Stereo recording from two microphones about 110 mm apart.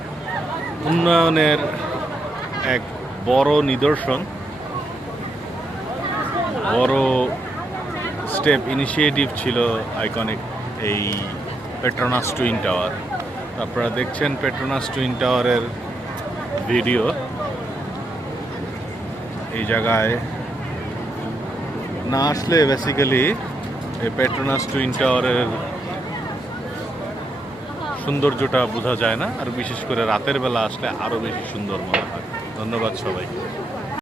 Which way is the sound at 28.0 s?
15° left (ahead or behind).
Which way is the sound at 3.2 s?
5° left (ahead or behind).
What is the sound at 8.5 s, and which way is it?
Speech, 10° left (ahead or behind).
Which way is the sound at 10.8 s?
25° left (ahead or behind).